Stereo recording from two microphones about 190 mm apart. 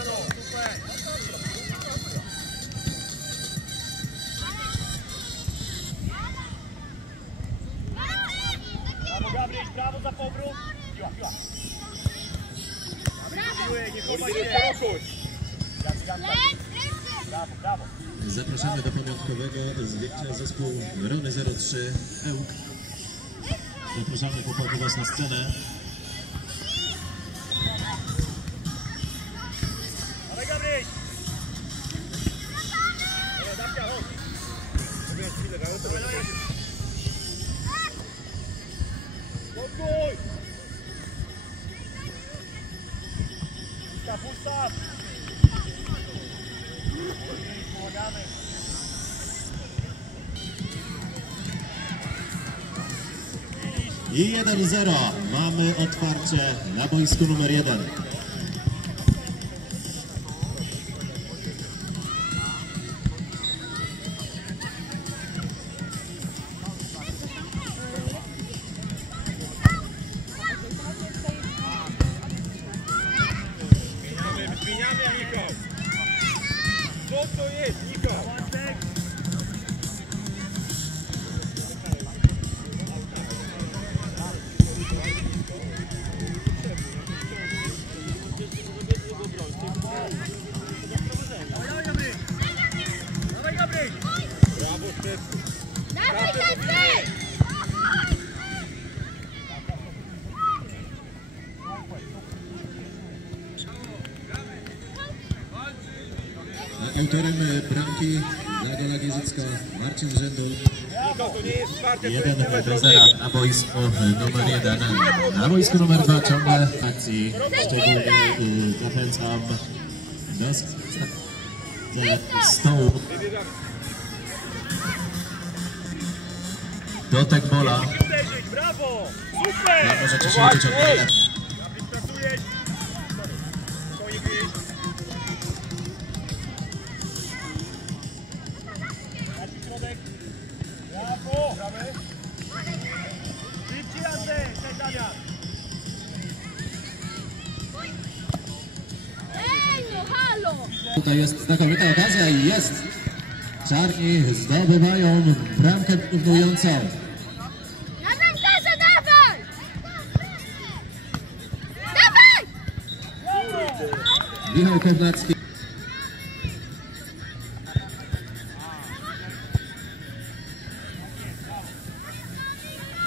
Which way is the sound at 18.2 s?
60° right (ahead or behind).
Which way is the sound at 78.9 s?
25° right (ahead or behind).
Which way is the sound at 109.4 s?
70° right (ahead or behind).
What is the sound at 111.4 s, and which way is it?
Speech, 50° right (ahead or behind).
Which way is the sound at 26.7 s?
35° right (ahead or behind).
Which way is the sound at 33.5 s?
85° left.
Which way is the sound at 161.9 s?
55° right (ahead or behind).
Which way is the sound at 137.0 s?
30° right (ahead or behind).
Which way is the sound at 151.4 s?
55° right (ahead or behind).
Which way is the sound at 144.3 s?
75° left (ahead or behind).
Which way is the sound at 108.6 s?
70° right (ahead or behind).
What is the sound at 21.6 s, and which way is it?
Speech, 60° right (ahead or behind).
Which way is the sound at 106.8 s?
75° right (ahead or behind).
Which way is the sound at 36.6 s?
35° right (ahead or behind).